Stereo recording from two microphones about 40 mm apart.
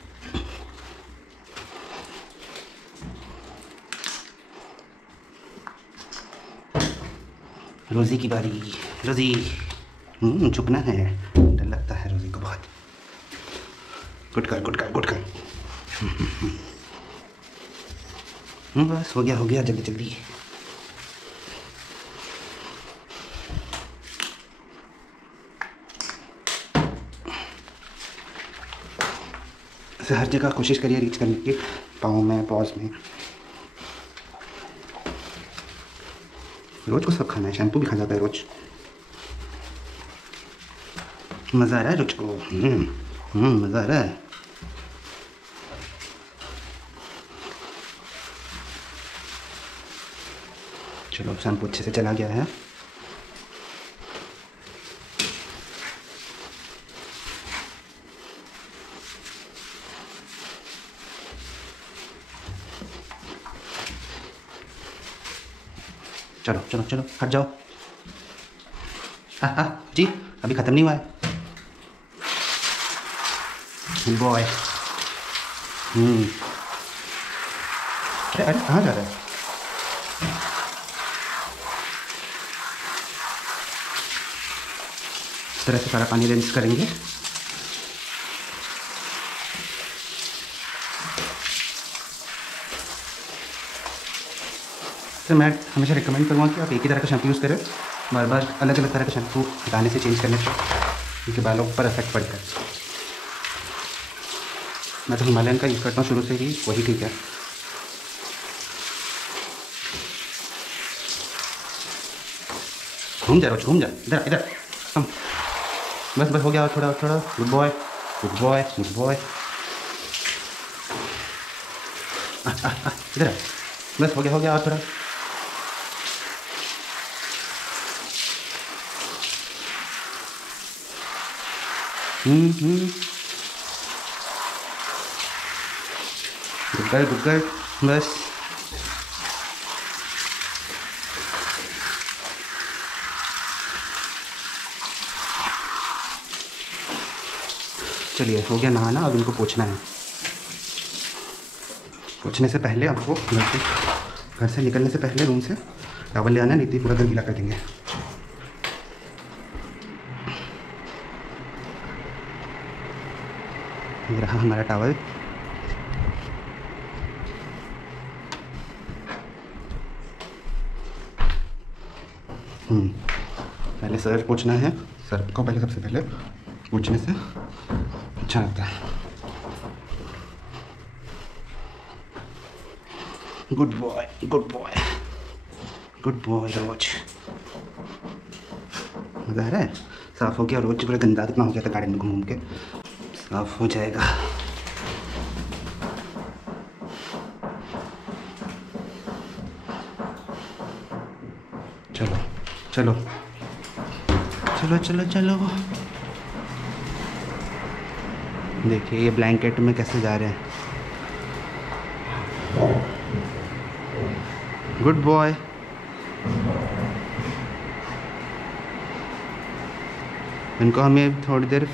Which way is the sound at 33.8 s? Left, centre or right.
Centre.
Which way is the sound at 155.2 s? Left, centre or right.
Centre.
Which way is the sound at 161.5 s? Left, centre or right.
Centre.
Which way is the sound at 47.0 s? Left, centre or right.
Centre.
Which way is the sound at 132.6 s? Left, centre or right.
Centre.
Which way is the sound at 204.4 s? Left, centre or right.
Centre.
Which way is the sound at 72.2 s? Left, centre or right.
Right.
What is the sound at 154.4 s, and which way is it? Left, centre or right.
Speech, centre.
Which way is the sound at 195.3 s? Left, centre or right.
Right.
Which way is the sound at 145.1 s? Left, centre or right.
Right.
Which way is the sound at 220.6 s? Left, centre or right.
Centre.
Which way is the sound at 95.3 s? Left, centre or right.
Centre.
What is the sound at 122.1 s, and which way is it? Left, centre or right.
Frying, centre.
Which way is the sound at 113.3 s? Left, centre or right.
Centre.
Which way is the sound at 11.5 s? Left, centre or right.
Centre.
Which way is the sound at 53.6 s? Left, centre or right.
Centre.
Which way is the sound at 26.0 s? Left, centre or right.
Right.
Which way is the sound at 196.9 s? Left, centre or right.
Centre.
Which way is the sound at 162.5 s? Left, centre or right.
Right.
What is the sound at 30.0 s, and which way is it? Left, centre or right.
Speech, centre.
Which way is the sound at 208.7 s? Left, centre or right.
Centre.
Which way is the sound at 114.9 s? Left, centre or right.
Centre.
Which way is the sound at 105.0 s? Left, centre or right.
Centre.